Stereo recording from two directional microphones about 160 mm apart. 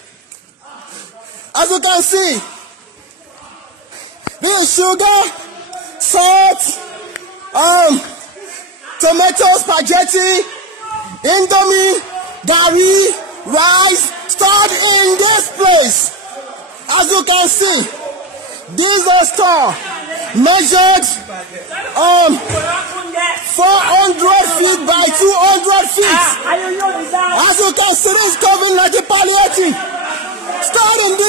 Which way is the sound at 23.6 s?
30° right (ahead or behind).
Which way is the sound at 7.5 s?
20° right (ahead or behind).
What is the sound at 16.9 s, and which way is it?
A man's voice, 30° right (ahead or behind).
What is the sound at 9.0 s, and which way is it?
A man's voice, 25° right (ahead or behind).